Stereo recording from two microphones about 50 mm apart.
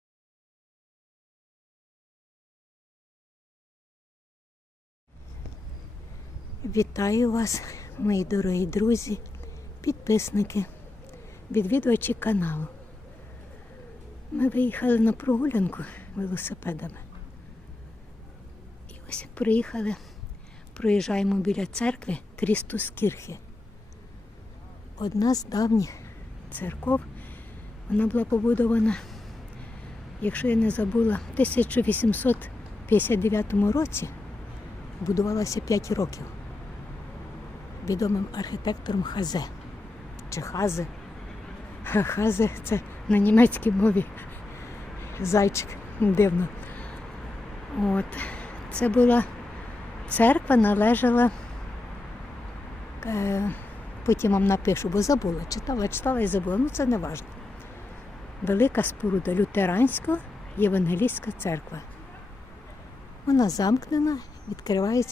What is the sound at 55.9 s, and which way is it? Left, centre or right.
Speech, left.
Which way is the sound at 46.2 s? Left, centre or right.
Left.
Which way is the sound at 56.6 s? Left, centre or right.
Left.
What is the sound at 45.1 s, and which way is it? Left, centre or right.
Speech, left.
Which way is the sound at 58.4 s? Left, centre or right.
Left.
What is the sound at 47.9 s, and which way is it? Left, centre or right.
Speech, left.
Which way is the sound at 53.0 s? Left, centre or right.
Left.